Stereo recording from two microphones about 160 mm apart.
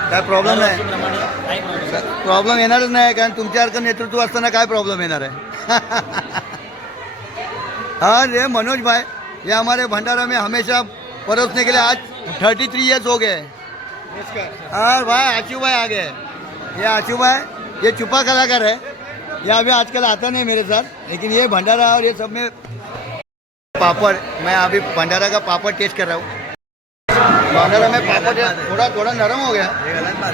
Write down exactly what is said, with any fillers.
काय प्रॉब्लेम नाही, प्रॉब्लेम येणारच नाही, कारण तुमच्यासारखं नेतृत्व असताना काय प्रॉब्लेम येणार है. हाँ ये मनोज भाई, ये हमारे भंडारा में हमेशा परोसने के लिए आज थर्टी थ्री ईयर्स हो गए. हाँ भाई आशू भाई आ गए. ये आशू भाई ये छुपा कलाकार है, ये अभी आजकल आता नहीं मेरे साथ, लेकिन ये भंडारा और ये सब में पापड़, मैं अभी भंडारा का पापड़ टेस्ट कर रहा हूँ. भंडारा में पापड़ थोड़ा थोड़ा नरम हो गया,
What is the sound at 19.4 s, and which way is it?
A man's voice, 45° left (ahead or behind).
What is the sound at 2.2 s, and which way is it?
A man's voice, 35° left (ahead or behind).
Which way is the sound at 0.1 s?
10° left (ahead or behind).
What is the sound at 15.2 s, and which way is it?
Speech, 5° left (ahead or behind).